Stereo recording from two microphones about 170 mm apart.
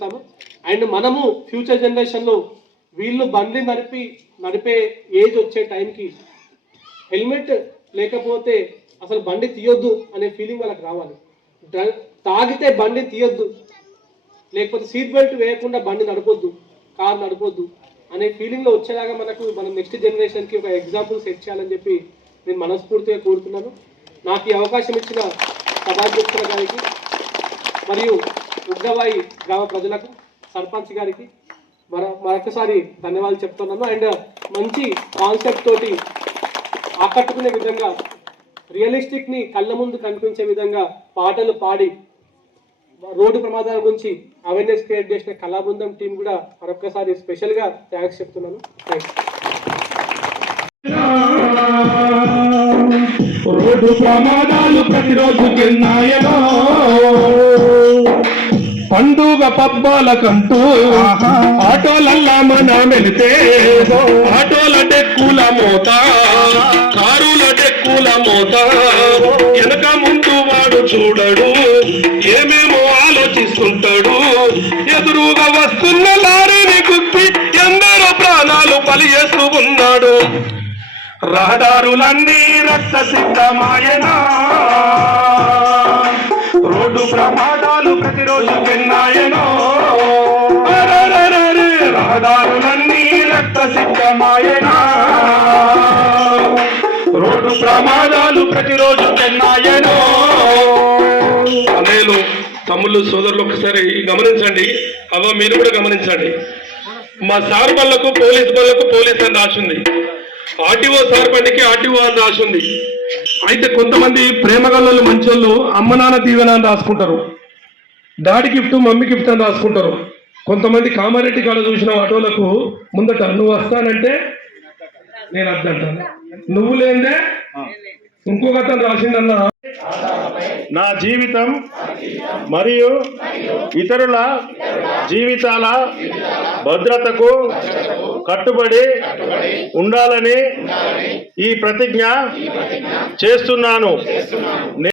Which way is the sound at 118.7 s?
5° right (ahead or behind).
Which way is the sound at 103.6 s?
45° right (ahead or behind).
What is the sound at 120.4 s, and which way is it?
A man's voice, 5° left (ahead or behind).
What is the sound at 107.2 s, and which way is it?
A man's voice, 50° right (ahead or behind).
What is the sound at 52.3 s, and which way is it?
Music, 45° right (ahead or behind).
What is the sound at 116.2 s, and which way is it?
A man's voice, 30° right (ahead or behind).